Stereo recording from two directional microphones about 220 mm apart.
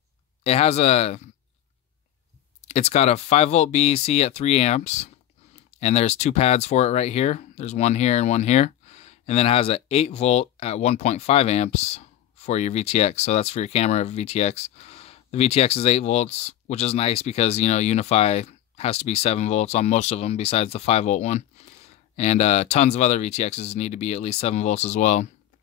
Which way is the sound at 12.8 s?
30° left (ahead or behind).